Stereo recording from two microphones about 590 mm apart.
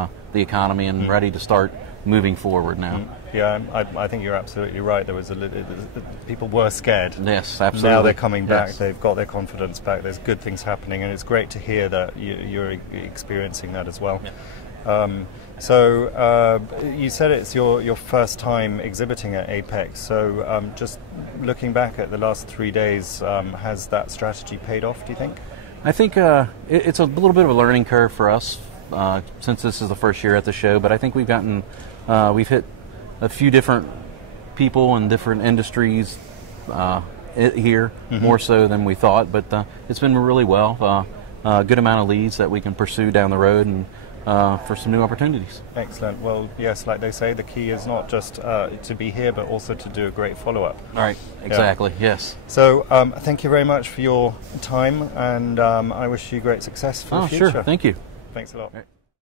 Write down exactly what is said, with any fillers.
the economy and mm. ready to start moving forward now. Mm. Yeah, I, I think you're absolutely right. There was a little, people were scared. Yes, absolutely. Now they're coming back. Yes. They've got their confidence back. There's good things happening, and it's great to hear that you, you're experiencing that as well. Yeah. Um, so uh, you said it's your your first time exhibiting at APEX. So um, just looking back at the last three days, um, has that strategy paid off, do you think? I think uh, it, it's a little bit of a learning curve for us uh, since this is the first year at the show. But I think we've gotten uh, we've hit a few different people in different industries uh, here, mm-hmm. more so than we thought, but uh, it's been really well. Uh, a good amount of leads that we can pursue down the road and uh, for some new opportunities. Excellent. Well, yes, like they say, the key is not just uh, to be here, but also to do a great follow-up. All right, exactly, yeah. Yes. So um, thank you very much for your time, and um, I wish you great success for oh, the future. Sure, thank you. Thanks a lot.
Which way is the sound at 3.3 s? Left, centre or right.
Left.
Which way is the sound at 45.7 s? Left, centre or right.
Left.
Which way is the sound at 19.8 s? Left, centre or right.
Left.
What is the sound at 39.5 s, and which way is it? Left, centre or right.
Speech, right.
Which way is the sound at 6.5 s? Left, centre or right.
Left.